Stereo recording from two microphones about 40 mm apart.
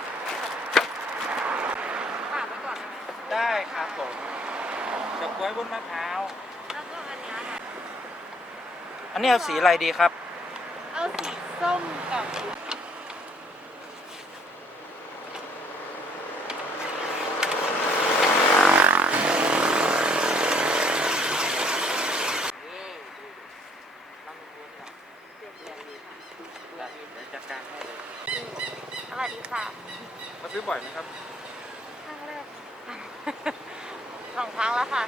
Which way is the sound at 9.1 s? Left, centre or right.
Centre.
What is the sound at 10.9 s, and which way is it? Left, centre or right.
Vehicle, right.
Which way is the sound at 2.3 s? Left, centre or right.
Centre.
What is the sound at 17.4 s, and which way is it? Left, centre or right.
Vehicle, right.